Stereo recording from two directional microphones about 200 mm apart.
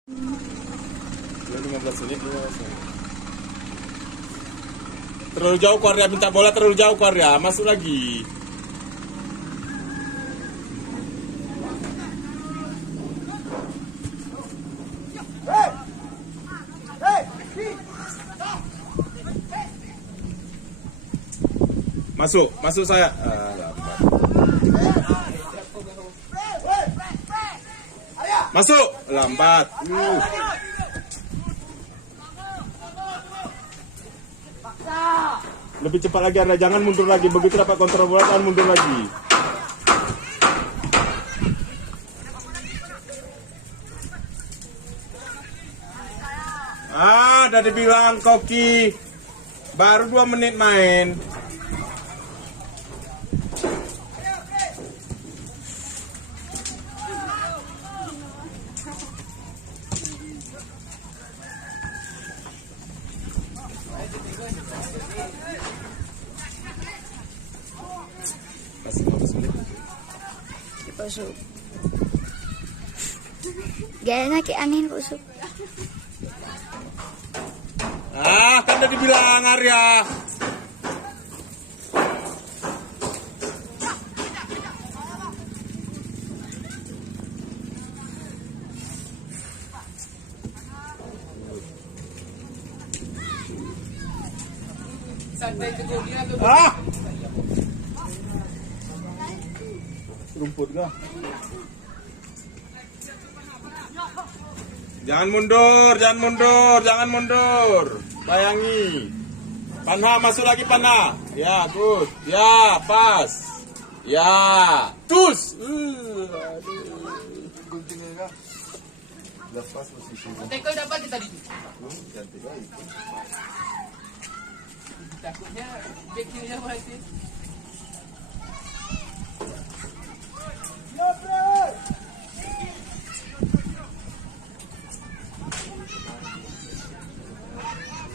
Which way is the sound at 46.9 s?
70° left (ahead or behind).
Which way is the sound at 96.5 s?
45° left (ahead or behind).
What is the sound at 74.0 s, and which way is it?
Speech, centre (ahead or behind).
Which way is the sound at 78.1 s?
45° left (ahead or behind).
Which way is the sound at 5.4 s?
30° left (ahead or behind).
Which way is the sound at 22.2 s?
60° left (ahead or behind).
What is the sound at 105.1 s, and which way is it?
A man's voice, 60° left (ahead or behind).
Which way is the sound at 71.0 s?
Centre (ahead or behind).